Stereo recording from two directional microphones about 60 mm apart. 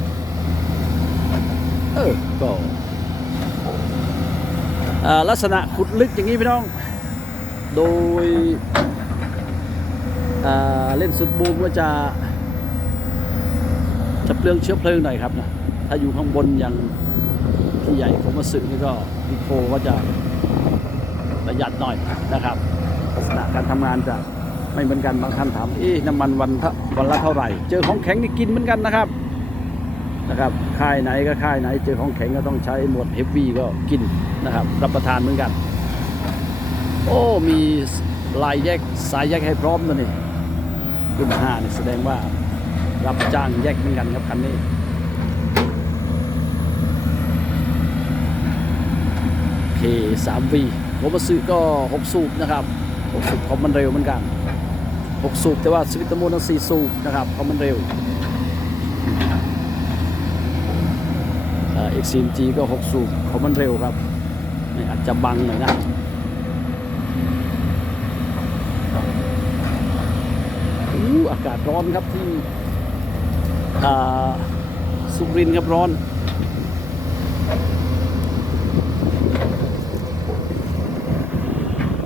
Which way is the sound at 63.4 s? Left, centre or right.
Left.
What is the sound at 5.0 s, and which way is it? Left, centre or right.
Speech, centre.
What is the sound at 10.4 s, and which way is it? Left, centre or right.
Speech, right.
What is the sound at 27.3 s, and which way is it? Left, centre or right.
Speech, centre.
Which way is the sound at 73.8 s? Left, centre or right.
Left.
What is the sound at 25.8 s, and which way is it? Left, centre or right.
Speech, centre.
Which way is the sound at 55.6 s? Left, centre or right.
Centre.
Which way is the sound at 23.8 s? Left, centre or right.
Left.